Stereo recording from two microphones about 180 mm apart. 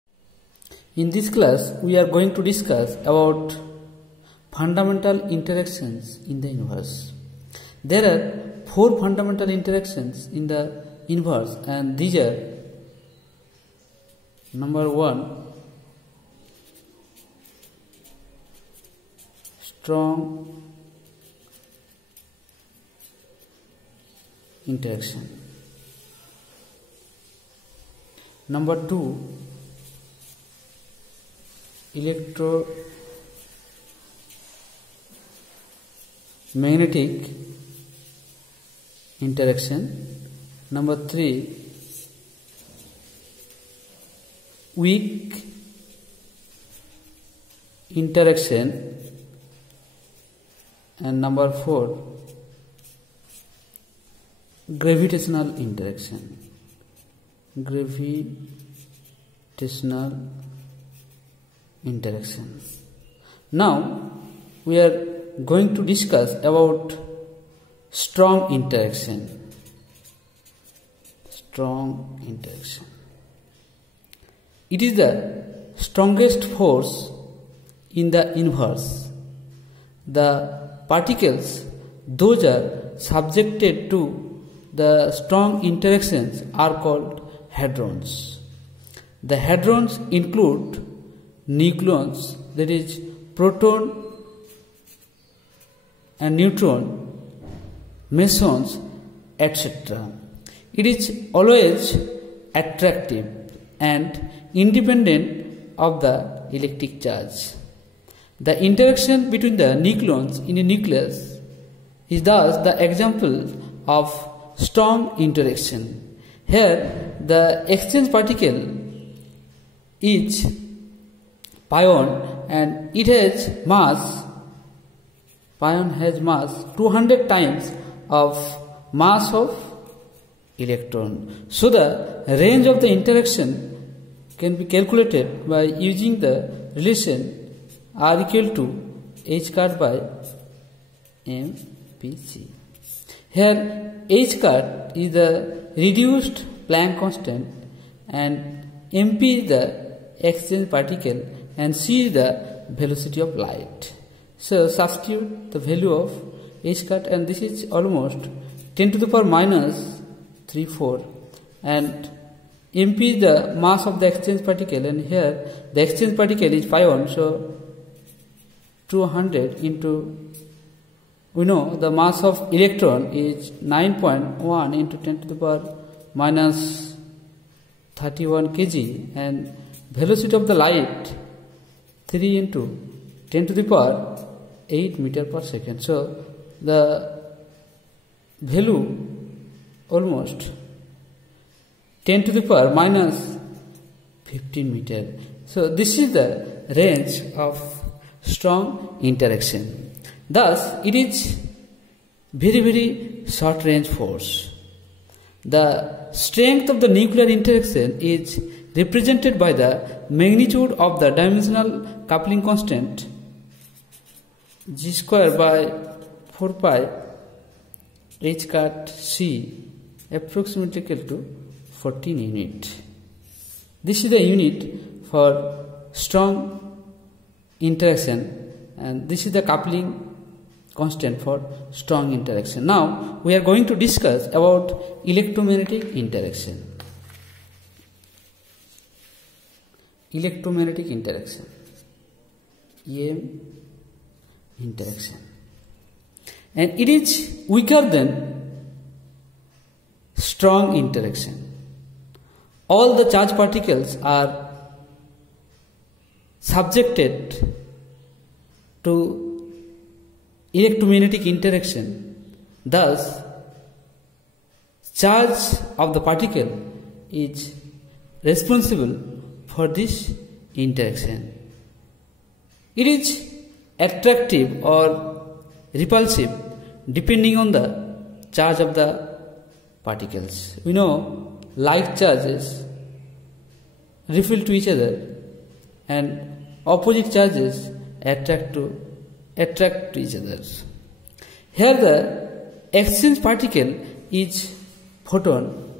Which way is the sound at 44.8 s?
30° left (ahead or behind).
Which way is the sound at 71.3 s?
25° left (ahead or behind).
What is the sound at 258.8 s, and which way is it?
A man's voice, 40° left (ahead or behind).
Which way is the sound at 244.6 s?
25° left (ahead or behind).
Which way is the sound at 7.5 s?
25° left (ahead or behind).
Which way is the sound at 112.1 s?
35° left (ahead or behind).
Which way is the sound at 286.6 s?
30° left (ahead or behind).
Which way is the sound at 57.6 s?
30° left (ahead or behind).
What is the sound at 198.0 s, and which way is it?
A man's voice, 35° left (ahead or behind).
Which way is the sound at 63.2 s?
25° left (ahead or behind).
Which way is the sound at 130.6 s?
35° left (ahead or behind).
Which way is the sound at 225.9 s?
30° left (ahead or behind).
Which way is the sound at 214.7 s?
35° left (ahead or behind).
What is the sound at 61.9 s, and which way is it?
Speech, 25° left (ahead or behind).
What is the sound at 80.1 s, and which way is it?
A man's voice, 30° left (ahead or behind).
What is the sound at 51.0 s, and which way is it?
Speech, 25° left (ahead or behind).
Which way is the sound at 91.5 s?
30° left (ahead or behind).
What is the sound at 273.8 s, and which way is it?
A man's voice, 35° left (ahead or behind).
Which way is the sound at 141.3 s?
30° left (ahead or behind).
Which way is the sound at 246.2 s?
35° left (ahead or behind).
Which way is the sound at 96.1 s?
30° left (ahead or behind).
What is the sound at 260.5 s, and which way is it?
A man's voice, 35° left (ahead or behind).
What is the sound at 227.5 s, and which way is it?
A man's voice, 30° left (ahead or behind).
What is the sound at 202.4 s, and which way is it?
A man's voice, 35° left (ahead or behind).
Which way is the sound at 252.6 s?
35° left (ahead or behind).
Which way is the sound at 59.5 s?
25° left (ahead or behind).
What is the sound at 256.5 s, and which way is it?
A man's voice, 35° left (ahead or behind).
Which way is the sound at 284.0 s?
30° left (ahead or behind).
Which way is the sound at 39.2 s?
25° left (ahead or behind).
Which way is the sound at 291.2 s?
35° left (ahead or behind).